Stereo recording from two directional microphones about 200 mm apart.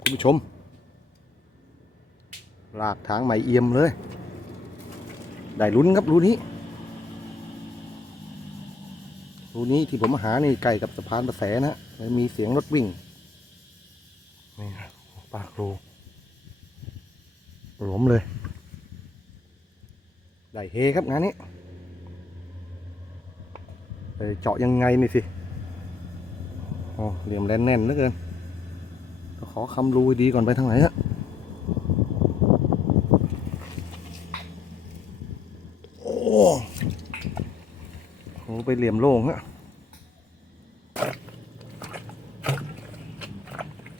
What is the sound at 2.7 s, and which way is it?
Speech, 15° left (ahead or behind).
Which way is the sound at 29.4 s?
20° left (ahead or behind).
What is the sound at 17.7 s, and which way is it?
Speech, 5° right (ahead or behind).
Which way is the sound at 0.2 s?
25° left (ahead or behind).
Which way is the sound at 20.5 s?
25° left (ahead or behind).